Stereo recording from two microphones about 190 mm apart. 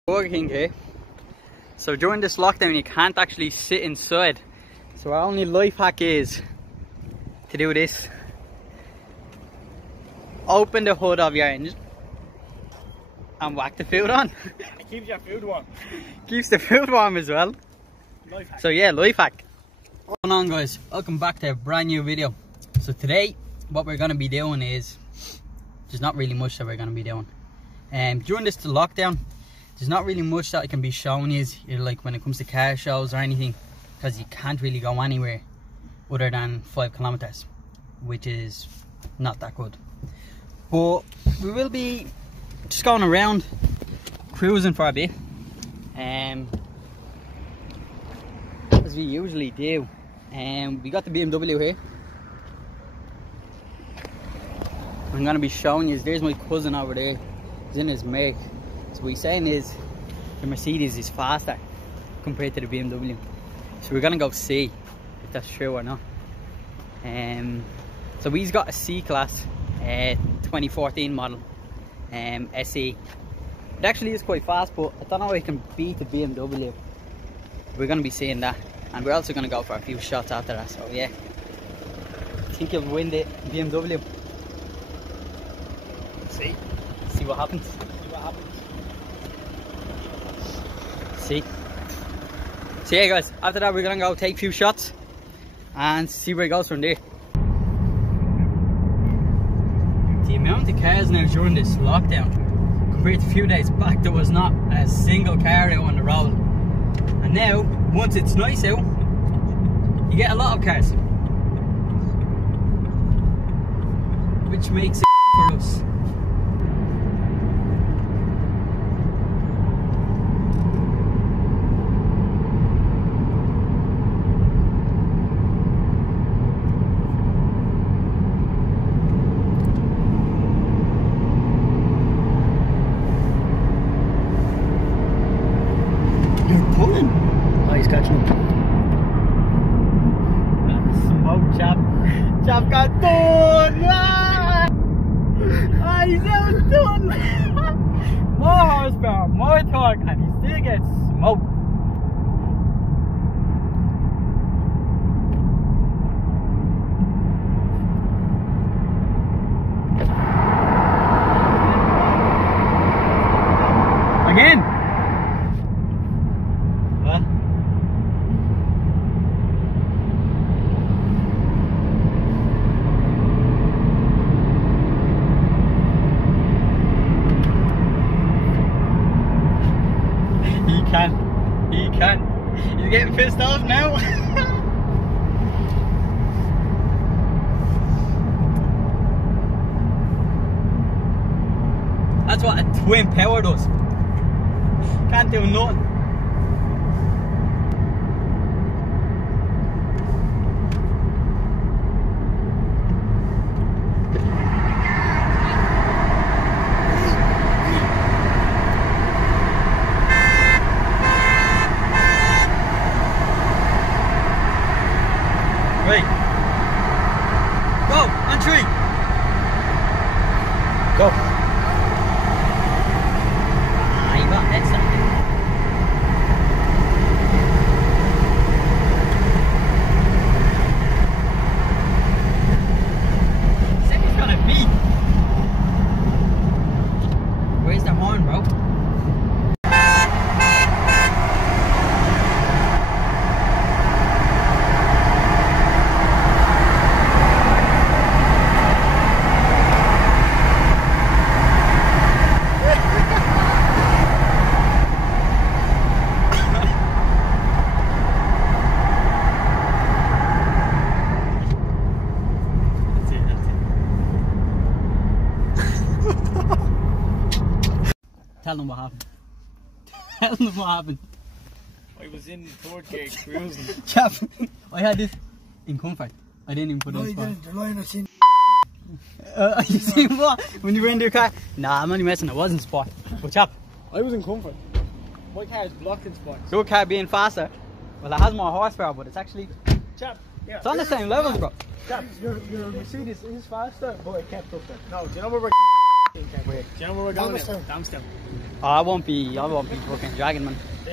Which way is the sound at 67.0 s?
5° left (ahead or behind).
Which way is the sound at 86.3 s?
15° left (ahead or behind).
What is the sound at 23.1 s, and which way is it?
Speech, 5° left (ahead or behind).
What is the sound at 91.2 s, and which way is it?
Vehicle, centre (ahead or behind).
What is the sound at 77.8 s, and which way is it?
Speech, 5° left (ahead or behind).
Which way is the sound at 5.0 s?
15° right (ahead or behind).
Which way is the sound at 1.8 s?
10° left (ahead or behind).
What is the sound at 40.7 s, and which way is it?
Speech, 5° left (ahead or behind).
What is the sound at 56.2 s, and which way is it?
Speech, 10° right (ahead or behind).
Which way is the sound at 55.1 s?
5° left (ahead or behind).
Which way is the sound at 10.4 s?
5° left (ahead or behind).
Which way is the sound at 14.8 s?
85° left.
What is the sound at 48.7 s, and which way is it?
Speech, 15° left (ahead or behind).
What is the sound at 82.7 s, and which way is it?
Speech, 5° right (ahead or behind).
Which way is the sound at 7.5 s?
5° left (ahead or behind).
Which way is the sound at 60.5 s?
5° left (ahead or behind).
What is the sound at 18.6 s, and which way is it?
Speech, 5° left (ahead or behind).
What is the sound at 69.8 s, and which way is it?
Speech, 5° left (ahead or behind).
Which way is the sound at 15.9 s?
10° left (ahead or behind).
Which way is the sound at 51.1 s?
20° right (ahead or behind).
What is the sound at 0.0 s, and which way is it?
Speech, 5° right (ahead or behind).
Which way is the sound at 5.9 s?
5° left (ahead or behind).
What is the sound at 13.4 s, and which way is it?
Speech, 5° left (ahead or behind).